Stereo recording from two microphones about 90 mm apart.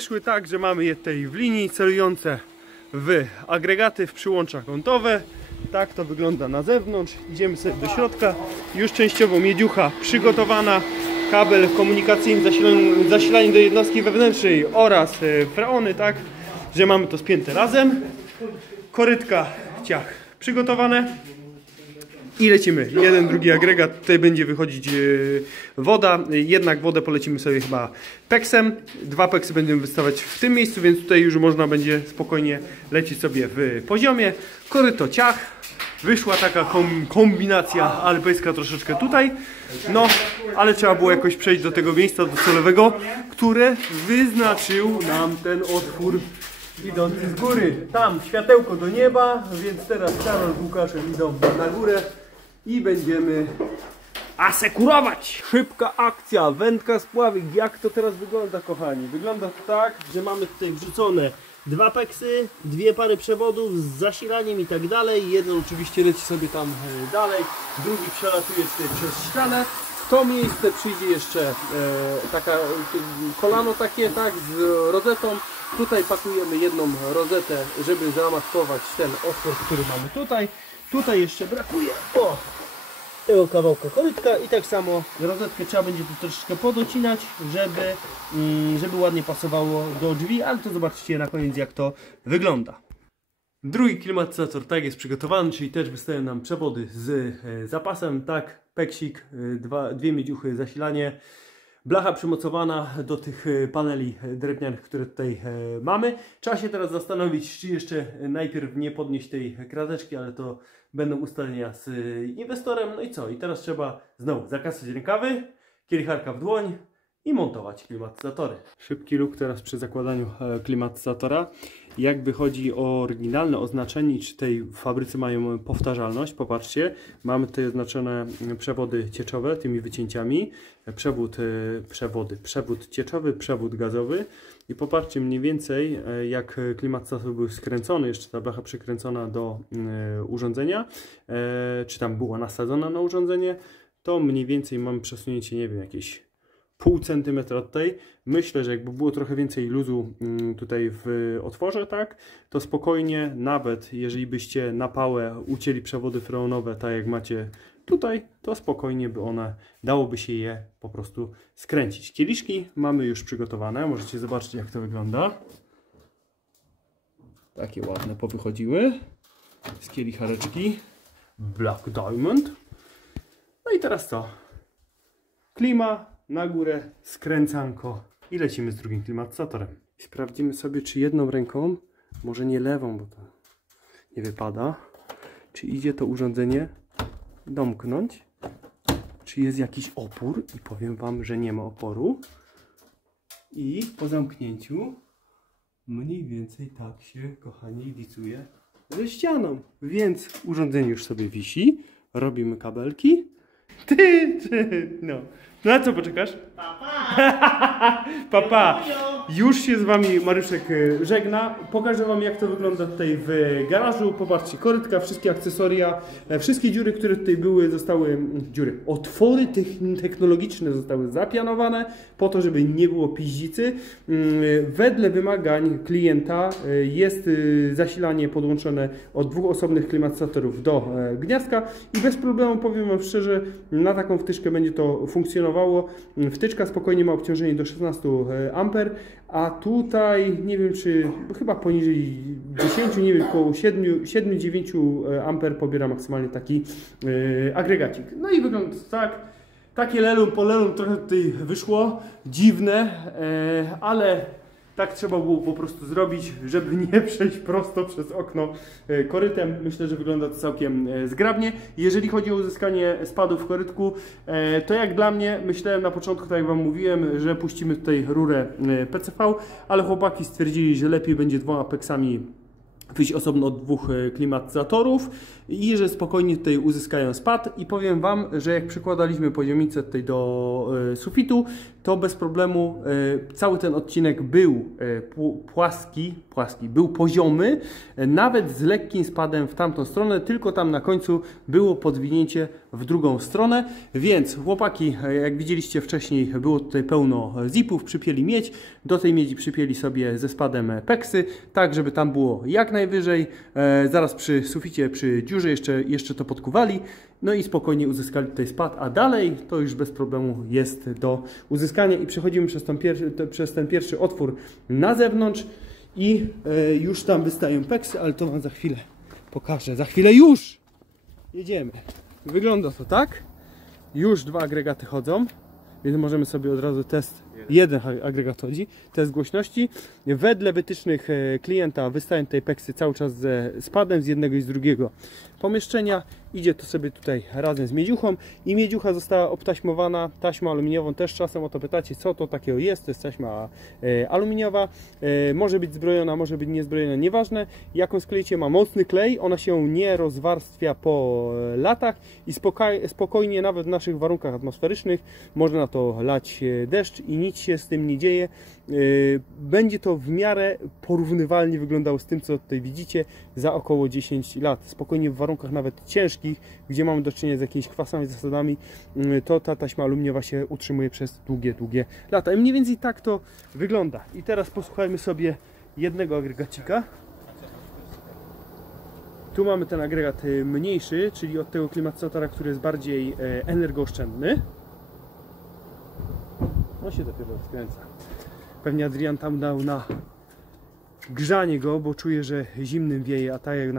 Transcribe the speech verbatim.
Wyszły tak, że mamy je tutaj w linii celujące w agregaty, w przyłącza kątowe. Tak to wygląda na zewnątrz. Idziemy sobie do środka. Już częściowo miedziucha przygotowana. Kabel komunikacyjny, zasilanie, zasilanie do jednostki wewnętrznej oraz freony, tak, że mamy to spięte razem. Korytka, ciach, przygotowane. I lecimy. Jeden, drugi agregat. Tutaj będzie wychodzić woda. Jednak wodę polecimy sobie chyba peksem. Dwa peksy będziemy wystawiać w tym miejscu, więc tutaj już można będzie spokojnie lecieć sobie w poziomie. Koryto, ciach. Wyszła taka kombinacja alpejska troszeczkę tutaj. No, ale trzeba było jakoś przejść do tego miejsca docelowego, które wyznaczył nam ten otwór idący z góry. Tam światełko do nieba, więc teraz Karol z Łukaszem idą na górę i będziemy asekurować. Szybka akcja, wędka spławik. Jak to teraz wygląda, kochani? Wygląda to tak, że mamy tutaj wrzucone dwa peksy, dwie pary przewodów z zasilaniem i tak dalej. Jeden oczywiście leci sobie tam dalej, drugi przelatuje tutaj przez ścianę. W to miejsce przyjdzie jeszcze e, taka kolano takie, tak, z rozetą. Tutaj pakujemy jedną rozetę, żeby zamatkować ten otwór, który mamy tutaj. Tutaj jeszcze brakuje o, tego kawałka korytka i tak samo rozetkę trzeba będzie tu troszeczkę podocinać, żeby, mm, żeby ładnie pasowało do drzwi, ale to zobaczcie na koniec, jak to wygląda. Drugi klimatyzator tak jest przygotowany, czyli też wystają nam przewody z e, zapasem, tak, peksik, e, dwa, dwie miedziuchy, zasilanie. Blacha przymocowana do tych paneli drewnianych, które tutaj mamy. Trzeba się teraz zastanowić, czy jeszcze najpierw nie podnieść tej krateczki, ale to będą ustalenia z inwestorem. No i co? I teraz trzeba znowu zakasać rękawy, kielicharka w dłoń i montować klimatyzatory. Szybki luk teraz przy zakładaniu klimatyzatora. Jak chodzi o oryginalne oznaczenie, czy tej w fabryce mają powtarzalność, popatrzcie, mamy tutaj oznaczone przewody cieczowe tymi wycięciami, przewód, przewody, przewód cieczowy, przewód gazowy i popatrzcie mniej więcej, jak klimatyzator był skręcony, jeszcze ta blacha przykręcona do urządzenia, czy tam była nasadzona na urządzenie, to mniej więcej mamy przesunięcie, nie wiem, jakieś pół centymetra tutaj. Myślę, że jakby było trochę więcej luzu tutaj w otworze, tak, to spokojnie, nawet jeżeli byście na pałę ucięli przewody freonowe, tak jak macie tutaj, to spokojnie by one, dałoby się je po prostu skręcić. Kieliszki mamy już przygotowane, możecie zobaczyć, jak to wygląda. Takie ładne powychodziły z kielichareczki Black Diamond. No i teraz co? Klima na górę, skręcanko i lecimy z drugim klimatyzatorem. Sprawdzimy sobie, czy jedną ręką, może nie lewą, bo to nie wypada, czy idzie to urządzenie domknąć, czy jest jakiś opór i powiem Wam, że nie ma oporu i po zamknięciu mniej więcej tak się, kochani, licuje ze ścianą. Więc urządzenie już sobie wisi. Robimy kabelki. Ty, ty, no. Na co poczekasz? Papa! Papa! Już się z wami Mariuszek żegna. Pokażę wam, jak to wygląda tutaj w garażu. Popatrzcie, korytka, wszystkie akcesoria, wszystkie dziury, które tutaj były, zostały dziury. Otwory technologiczne zostały zapianowane po to, żeby nie było piździcy. Wedle wymagań klienta jest zasilanie podłączone od dwóch osobnych klimatyzatorów do gniazdka i bez problemu, powiem wam szczerze, na taką wtyczkę będzie to funkcjonowało. Wtyczka spokojnie ma obciążenie do szesnastu amperów, a tutaj nie wiem, czy chyba poniżej dziesięciu, nie wiem, około siedmiu do dziewięciu amperów pobiera maksymalnie taki yy, agregacik. No i wygląda tak. Takie lelum po lelum trochę tutaj wyszło, dziwne, yy, ale tak trzeba było po prostu zrobić, żeby nie przejść prosto przez okno korytem. Myślę, że wygląda to całkiem zgrabnie. Jeżeli chodzi o uzyskanie spadu w korytku, to jak dla mnie, myślałem na początku, tak jak wam mówiłem, że puścimy tutaj rurę P C V, ale chłopaki stwierdzili, że lepiej będzie dwoma peksami wyjść osobno od dwóch klimatyzatorów i że spokojnie tutaj uzyskają spad. I powiem wam, że jak przykładaliśmy poziomicę tutaj do y, sufitu, to bez problemu y, cały ten odcinek był y, płaski, płaski, był poziomy, y, nawet z lekkim spadem w tamtą stronę, tylko tam na końcu było podwinięcie w drugą stronę, więc chłopaki, jak widzieliście wcześniej, było tutaj pełno zipów, przypięli miedź, do tej miedzi przypięli sobie ze spadem peksy, tak żeby tam było jak najwyżej, e, zaraz przy suficie, przy dziurze jeszcze, jeszcze to podkuwali, no i spokojnie uzyskali tutaj spad, a dalej to już bez problemu jest do uzyskania i przechodzimy przez, tą pier przez ten pierwszy otwór na zewnątrz i e, już tam wystają peksy, ale to wam za chwilę pokażę, za chwilę już jedziemy. Wygląda to tak, już dwa agregaty chodzą, więc możemy sobie od razu test, jeden agregat chodzi, test głośności. Wedle wytycznych klienta wystają tutaj peksy cały czas ze spadem z jednego i z drugiego pomieszczenia. Idzie to sobie tutaj razem z miedziuchą i miedziucha została obtaśmowana taśmą aluminiową. Też czasem o to pytacie, co to takiego jest. To jest taśma e, aluminiowa. E, może być zbrojona, może być niezbrojona, nieważne. Jaką sklejcie, ma mocny klej. Ona się nie rozwarstwia po latach i spokoj, spokojnie nawet w naszych warunkach atmosferycznych można na to lać deszcz i nic się z tym nie dzieje. E, będzie to w miarę porównywalnie wyglądało z tym, co tutaj widzicie za około dziesięć lat. Spokojnie w warunkach nawet ciężkich, gdzie mamy do czynienia z jakimiś kwasami, zasadami, to ta taśma aluminiowa się utrzymuje przez długie, długie lata. I mniej więcej tak to wygląda. I teraz posłuchajmy sobie jednego agregacika. Tu mamy ten agregat mniejszy, czyli od tego klimatyzatora, który jest bardziej energooszczędny. No się dopiero rozkręca. Pewnie Adrian tam dał na grzanie go, bo czuję, że zimnym wieje, a tak jak na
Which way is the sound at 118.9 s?
20° left (ahead or behind).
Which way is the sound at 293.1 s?
35° left (ahead or behind).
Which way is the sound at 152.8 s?
60° left (ahead or behind).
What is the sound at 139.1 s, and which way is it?
Speech, 50° left (ahead or behind).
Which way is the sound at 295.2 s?
10° left (ahead or behind).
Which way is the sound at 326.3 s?
35° left (ahead or behind).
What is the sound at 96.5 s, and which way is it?
A man's voice, 10° left (ahead or behind).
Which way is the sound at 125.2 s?
80° left.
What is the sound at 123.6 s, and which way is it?
Speech, 50° left (ahead or behind).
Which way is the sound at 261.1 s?
15° left (ahead or behind).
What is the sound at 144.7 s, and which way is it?
Speech, 70° left (ahead or behind).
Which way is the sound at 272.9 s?
35° left (ahead or behind).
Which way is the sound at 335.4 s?
60° left (ahead or behind).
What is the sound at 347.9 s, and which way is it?
Speech, 25° left (ahead or behind).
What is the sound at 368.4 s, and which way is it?
Speech, 40° left (ahead or behind).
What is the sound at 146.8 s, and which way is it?
Speech, 50° left (ahead or behind).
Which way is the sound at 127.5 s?
45° left (ahead or behind).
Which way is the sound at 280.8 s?
20° left (ahead or behind).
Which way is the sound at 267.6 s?
35° left (ahead or behind).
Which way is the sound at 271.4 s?
60° left (ahead or behind).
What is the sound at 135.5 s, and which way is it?
Speech, 40° left (ahead or behind).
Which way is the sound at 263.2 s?
30° left (ahead or behind).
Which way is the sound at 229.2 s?
25° left (ahead or behind).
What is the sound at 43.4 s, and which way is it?
A man's voice, 25° left (ahead or behind).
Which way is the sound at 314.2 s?
40° left (ahead or behind).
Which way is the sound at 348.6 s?
25° left (ahead or behind).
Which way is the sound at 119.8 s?
75° left (ahead or behind).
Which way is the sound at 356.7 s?
25° left (ahead or behind).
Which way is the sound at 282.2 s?
55° left (ahead or behind).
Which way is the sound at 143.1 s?
85° left.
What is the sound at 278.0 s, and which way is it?
A man's voice, 5° left (ahead or behind).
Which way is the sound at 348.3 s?
45° left (ahead or behind).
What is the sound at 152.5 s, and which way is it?
Speech, 40° left (ahead or behind).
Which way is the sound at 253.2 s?
25° left (ahead or behind).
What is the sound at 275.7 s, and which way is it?
Speech, 50° left (ahead or behind).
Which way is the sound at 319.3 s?
80° left.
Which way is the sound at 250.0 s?
40° left (ahead or behind).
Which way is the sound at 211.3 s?
75° left (ahead or behind).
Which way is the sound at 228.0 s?
35° left (ahead or behind).